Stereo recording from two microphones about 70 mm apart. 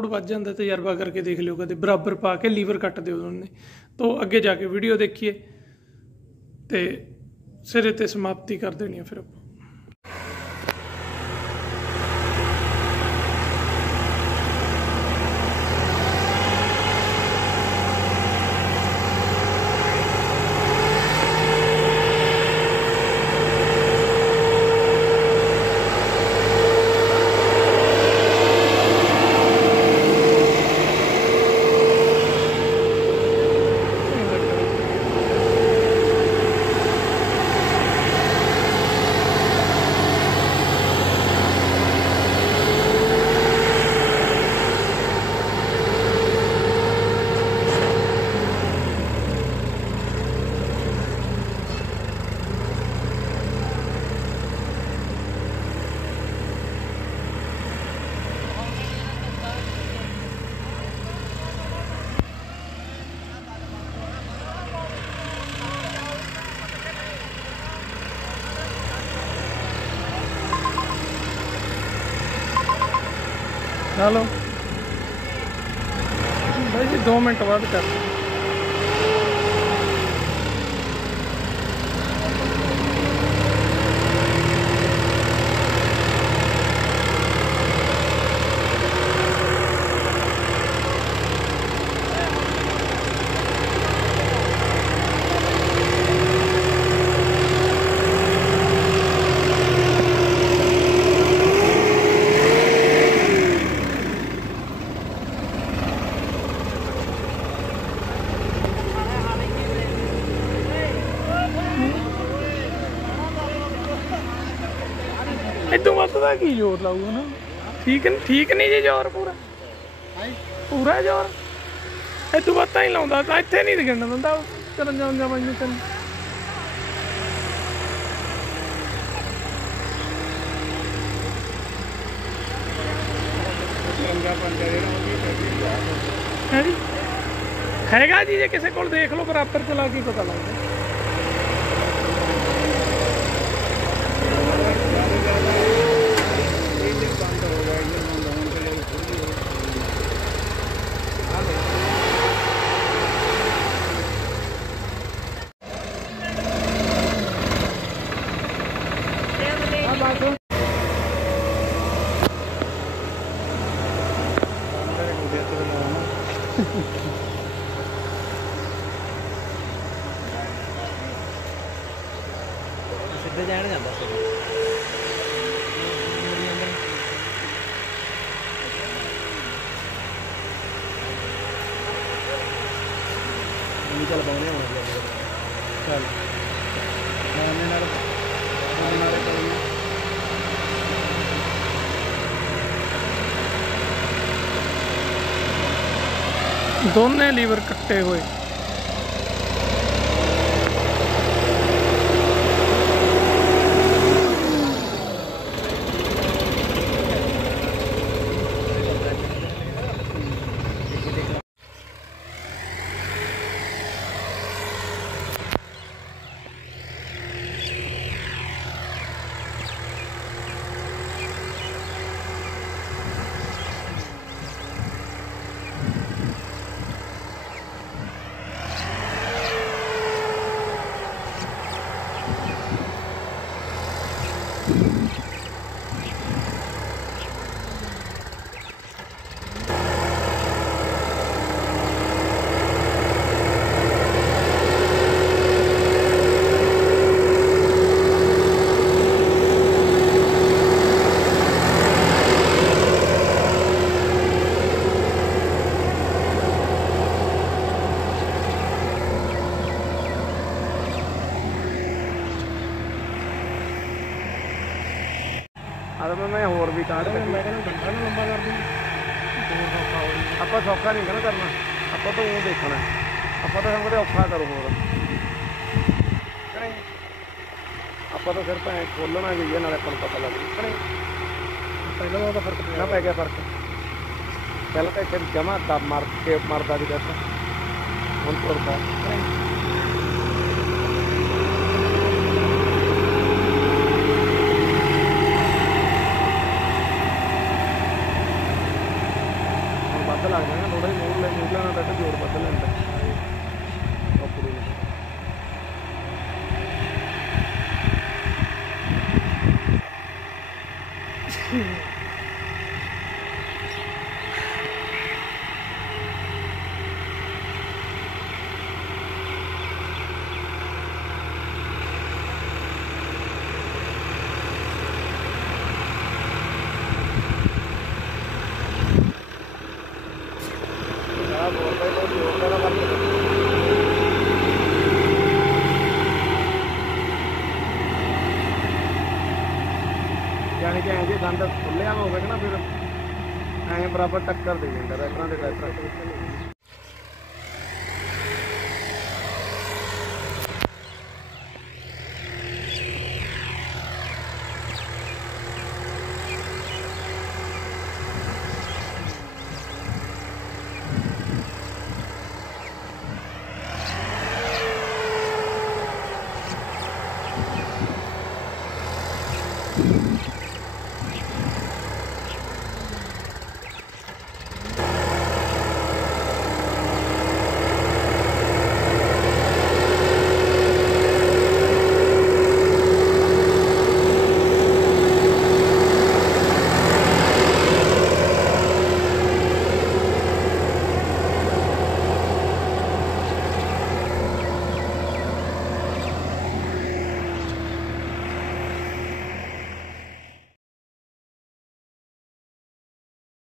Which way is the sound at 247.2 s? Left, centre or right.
Left.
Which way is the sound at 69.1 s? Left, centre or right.
Left.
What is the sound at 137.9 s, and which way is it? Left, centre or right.
Speech, centre.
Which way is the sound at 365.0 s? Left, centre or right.
Centre.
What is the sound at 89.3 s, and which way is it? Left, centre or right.
Vehicle, left.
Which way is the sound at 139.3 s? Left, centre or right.
Right.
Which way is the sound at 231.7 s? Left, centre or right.
Left.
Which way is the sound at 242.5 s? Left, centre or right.
Left.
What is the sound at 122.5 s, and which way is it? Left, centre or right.
Speech, centre.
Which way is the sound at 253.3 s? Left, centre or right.
Right.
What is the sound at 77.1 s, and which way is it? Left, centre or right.
Speech, centre.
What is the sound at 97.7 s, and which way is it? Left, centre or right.
Vehicle, left.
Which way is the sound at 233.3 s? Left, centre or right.
Left.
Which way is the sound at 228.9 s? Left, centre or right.
Left.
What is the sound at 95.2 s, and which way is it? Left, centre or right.
Vehicle, centre.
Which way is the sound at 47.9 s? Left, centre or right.
Left.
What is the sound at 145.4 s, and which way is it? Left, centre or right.
Vehicle, left.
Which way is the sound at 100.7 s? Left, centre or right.
Centre.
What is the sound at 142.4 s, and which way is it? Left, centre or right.
Vehicle, left.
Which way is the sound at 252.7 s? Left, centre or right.
Right.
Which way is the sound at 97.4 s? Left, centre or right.
Centre.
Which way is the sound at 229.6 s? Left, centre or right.
Left.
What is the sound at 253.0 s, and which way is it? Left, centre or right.
Vehicle, right.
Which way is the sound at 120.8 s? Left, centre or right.
Centre.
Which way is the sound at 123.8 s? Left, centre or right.
Centre.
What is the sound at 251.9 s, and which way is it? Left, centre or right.
Vehicle, centre.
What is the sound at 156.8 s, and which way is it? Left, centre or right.
Vehicle, centre.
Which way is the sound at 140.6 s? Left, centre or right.
Left.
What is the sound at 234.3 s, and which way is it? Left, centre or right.
Vehicle, left.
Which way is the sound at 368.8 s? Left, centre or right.
Left.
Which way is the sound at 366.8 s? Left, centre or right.
Left.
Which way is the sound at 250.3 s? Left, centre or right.
Left.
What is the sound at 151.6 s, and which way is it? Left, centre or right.
Vehicle, left.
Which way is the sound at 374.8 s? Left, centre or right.
Left.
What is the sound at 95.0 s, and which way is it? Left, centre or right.
Vehicle, centre.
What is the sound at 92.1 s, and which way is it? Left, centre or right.
Vehicle, centre.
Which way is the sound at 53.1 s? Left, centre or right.
Left.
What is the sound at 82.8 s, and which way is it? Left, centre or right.
Vehicle, centre.